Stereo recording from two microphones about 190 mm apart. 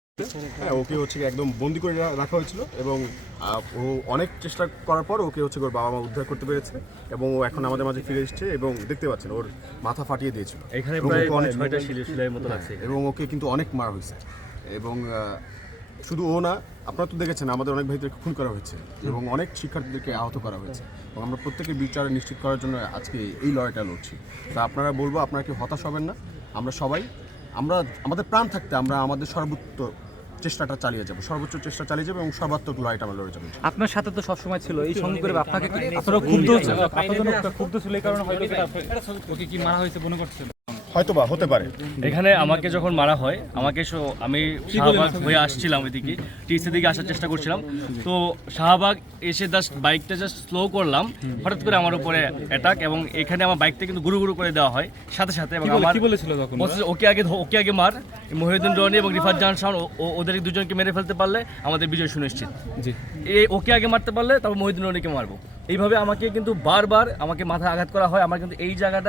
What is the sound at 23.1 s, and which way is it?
Speech, 15° left (ahead or behind).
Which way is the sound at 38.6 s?
35° left (ahead or behind).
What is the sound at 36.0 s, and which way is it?
A man's voice, 30° left (ahead or behind).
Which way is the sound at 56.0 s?
65° left (ahead or behind).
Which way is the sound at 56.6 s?
10° left (ahead or behind).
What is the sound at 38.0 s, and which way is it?
Speech, 15° left (ahead or behind).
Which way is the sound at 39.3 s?
75° left (ahead or behind).